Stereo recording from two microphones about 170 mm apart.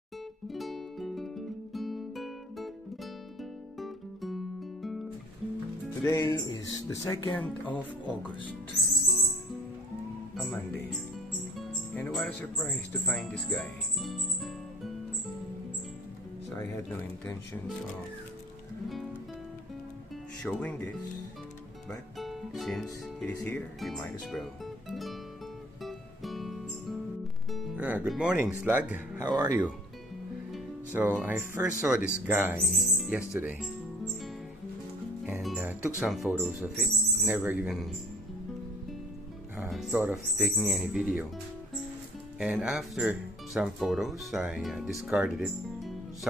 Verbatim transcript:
Today is the second of August, a Monday, and what a surprise to find this guy. So I had no intentions of showing this, but since it is here, we might as well. Uh, good morning, Slug. How are you? So I first saw this guy yesterday and uh, took some photos of it. Never even uh, thought of taking any video. And after some photos, I uh, discarded it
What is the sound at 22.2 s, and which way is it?
Music, centre (ahead or behind).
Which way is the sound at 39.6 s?
10° right (ahead or behind).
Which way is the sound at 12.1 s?
5° left (ahead or behind).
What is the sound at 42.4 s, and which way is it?
Speech, 5° right (ahead or behind).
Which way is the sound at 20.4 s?
5° left (ahead or behind).